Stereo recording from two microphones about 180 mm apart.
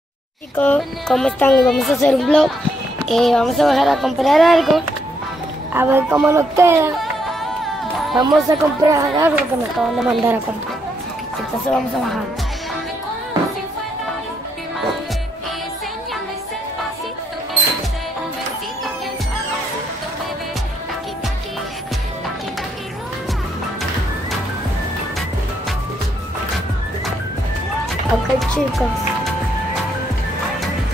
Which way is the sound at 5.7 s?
10° right (ahead or behind).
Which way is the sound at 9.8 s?
Centre (ahead or behind).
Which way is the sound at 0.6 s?
5° left (ahead or behind).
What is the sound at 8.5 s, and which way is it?
Speech, 20° right (ahead or behind).